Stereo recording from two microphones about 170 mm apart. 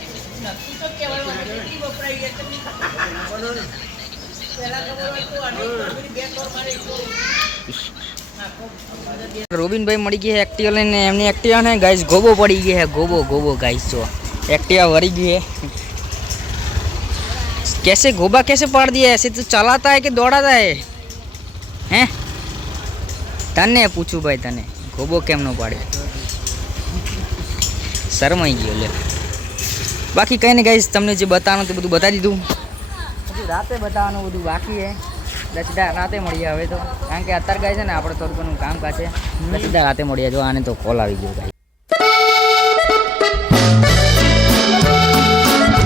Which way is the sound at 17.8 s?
5° right (ahead or behind).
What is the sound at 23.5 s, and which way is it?
Speech, 15° right (ahead or behind).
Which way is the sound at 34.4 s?
10° right (ahead or behind).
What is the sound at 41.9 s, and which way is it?
Accordion, centre (ahead or behind).